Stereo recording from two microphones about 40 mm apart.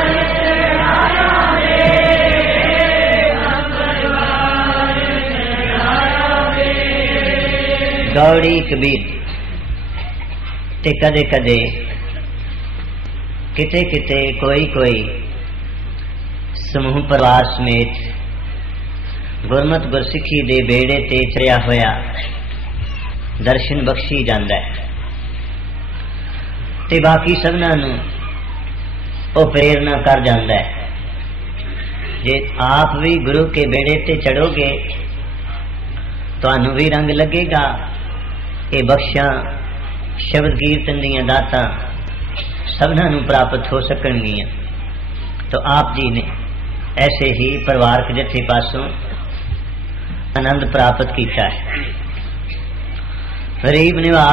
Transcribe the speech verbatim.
गौड़ी कबीर ते कदे कदे किते किते कोई कोई समूह प्रवास समेत गुरमत गुरसिखी दे बेड़े ते चढ़िया होया दर्शन बख्शी जांदा है ते बाकी सबना नू ओ प्रेरणा कर जांदा है। जे आप भी गुरु के बेड़े ते चढ़ोगे तुहानू भी रंग लगेगा। ये बख्शा शब्द कीर्तन दियां दातां सबना नू प्राप्त हो सकणगियां। तो आप जी ने ऐसे ही परिवारक जथे पासों आनंद प्राप्त किया है। गरीब निवास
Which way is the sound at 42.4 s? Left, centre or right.
Right.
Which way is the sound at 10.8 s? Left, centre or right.
Right.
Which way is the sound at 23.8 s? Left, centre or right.
Centre.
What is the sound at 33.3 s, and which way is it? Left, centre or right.
A man's voice, right.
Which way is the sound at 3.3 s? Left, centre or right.
Right.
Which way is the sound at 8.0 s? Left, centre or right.
Right.